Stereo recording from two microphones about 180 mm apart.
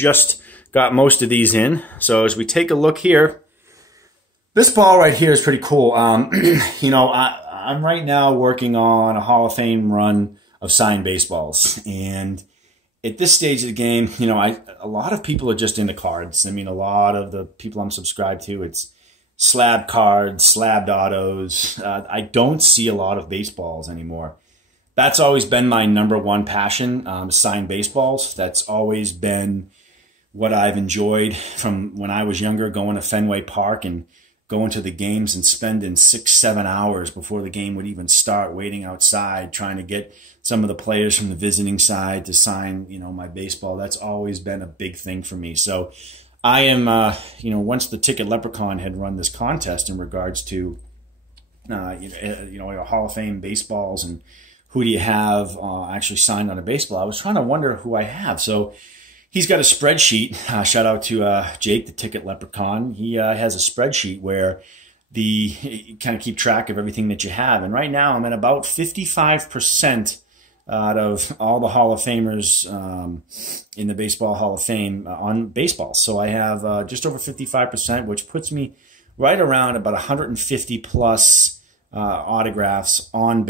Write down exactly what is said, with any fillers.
just got most of these in. So as we take a look here, this ball right here is pretty cool. Um, you know, I, I'm right now working on a Hall of Fame run of signed baseballs. And at this stage of the game, you know, I a lot of people are just into cards. I mean, a lot of the people I'm subscribed to, it's slab cards, slabbed autos. Uh, I don't see a lot of baseballs anymore. That's always been my number one passion, um, signed baseballs. That's always been what I've enjoyed from when I was younger, going to Fenway Park and going to the games and spending six, seven hours before the game would even start, waiting outside, trying to get some of the players from the visiting side to sign, you know, my baseball. That's always been a big thing for me. So I am, uh, you know, once the Ticket Leprechaun had run this contest in regards to, uh, you know, a Hall of Fame baseballs and who do you have uh, actually signed on a baseball, I was trying to wonder who I have. So he's got a spreadsheet. Uh, shout out to uh, Jake, the Ticket Leprechaun. He uh, has a spreadsheet where the you kind of keep track of everything that you have. And right now I'm at about fifty-five percent out of all the Hall of Famers um, in the Baseball Hall of Fame uh, on baseballs. So I have uh, just over fifty-five percent, which puts me right around about one hundred fifty plus uh, autographs on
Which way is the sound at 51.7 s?
45° right (ahead or behind).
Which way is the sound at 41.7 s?
45° right (ahead or behind).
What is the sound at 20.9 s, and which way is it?
Speech, 45° right (ahead or behind).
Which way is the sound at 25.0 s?
30° right (ahead or behind).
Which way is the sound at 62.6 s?
35° right (ahead or behind).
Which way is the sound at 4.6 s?
20° right (ahead or behind).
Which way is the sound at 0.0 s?
10° left (ahead or behind).